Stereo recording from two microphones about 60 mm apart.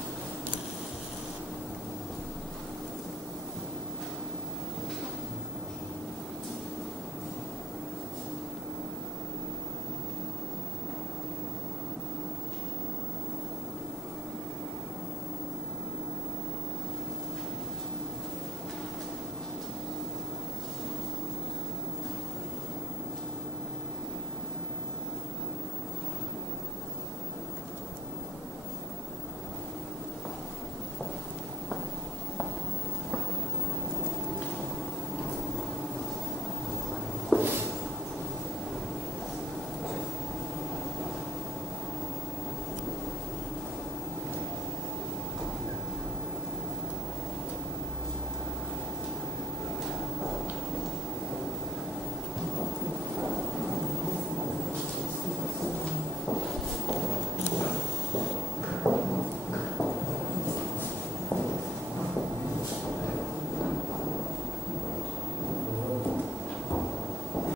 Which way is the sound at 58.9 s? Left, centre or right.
Left.